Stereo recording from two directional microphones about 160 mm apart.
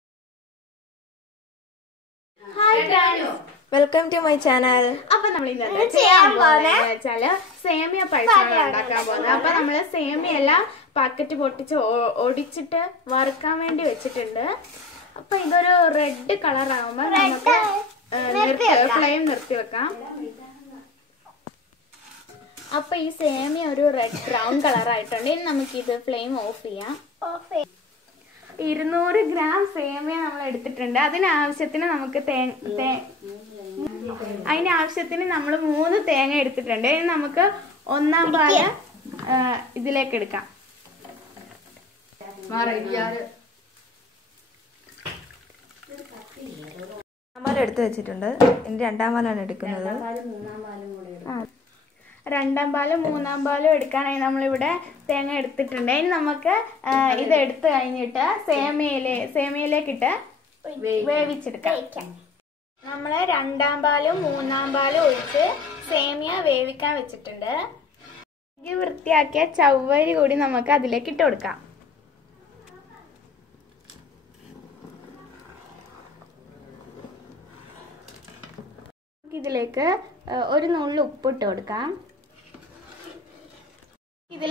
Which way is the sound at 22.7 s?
30° left (ahead or behind).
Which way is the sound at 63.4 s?
25° left (ahead or behind).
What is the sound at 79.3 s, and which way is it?
Speech, 20° right (ahead or behind).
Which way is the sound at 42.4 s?
20° left (ahead or behind).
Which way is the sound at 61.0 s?
10° left (ahead or behind).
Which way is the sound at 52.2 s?
10° left (ahead or behind).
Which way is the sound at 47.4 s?
Centre (ahead or behind).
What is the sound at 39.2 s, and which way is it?
A woman's voice, 20° right (ahead or behind).